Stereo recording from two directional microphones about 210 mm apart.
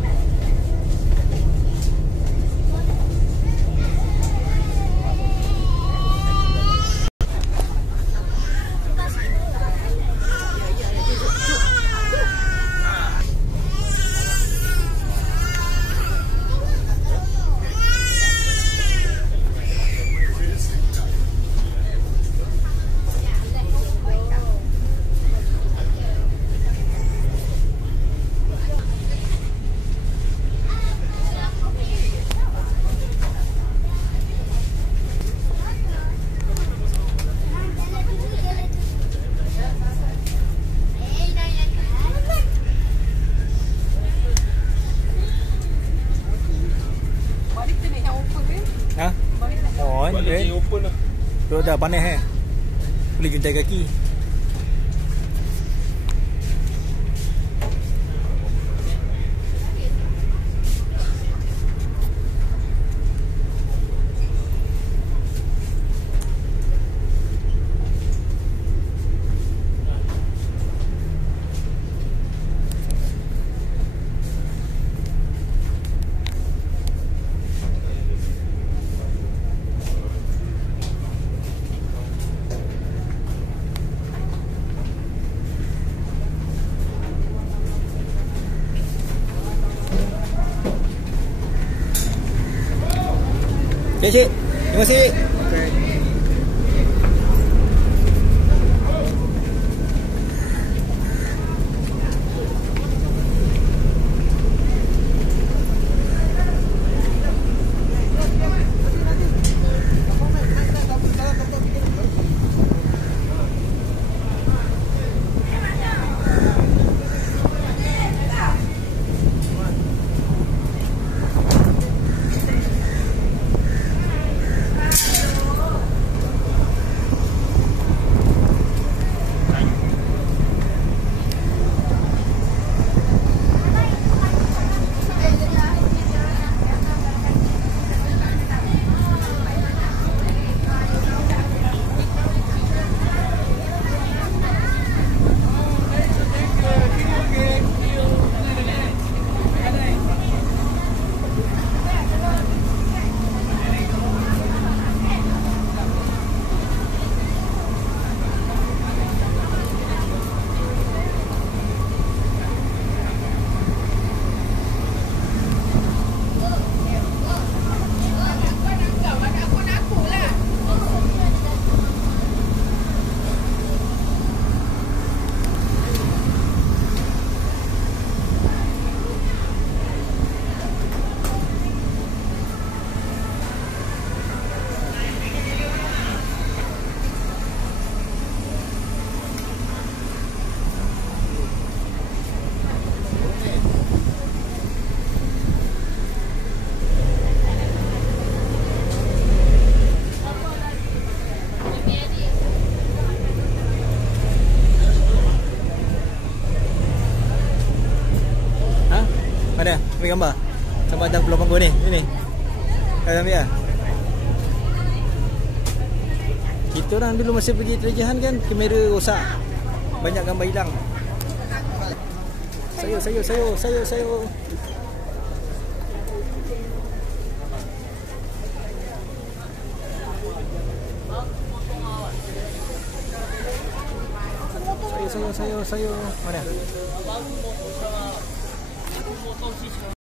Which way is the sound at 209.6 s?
15° left (ahead or behind).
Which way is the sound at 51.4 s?
15° right (ahead or behind).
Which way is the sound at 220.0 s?
15° left (ahead or behind).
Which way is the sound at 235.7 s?
10° left (ahead or behind).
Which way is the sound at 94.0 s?
30° right (ahead or behind).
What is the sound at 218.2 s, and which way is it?
Speech, 25° left (ahead or behind).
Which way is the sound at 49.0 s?
5° right (ahead or behind).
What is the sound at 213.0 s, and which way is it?
Speech, 15° left (ahead or behind).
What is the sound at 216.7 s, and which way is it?
Speech, 25° left (ahead or behind).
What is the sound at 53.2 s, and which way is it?
A man's voice, 15° right (ahead or behind).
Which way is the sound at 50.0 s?
10° right (ahead or behind).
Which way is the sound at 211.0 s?
20° left (ahead or behind).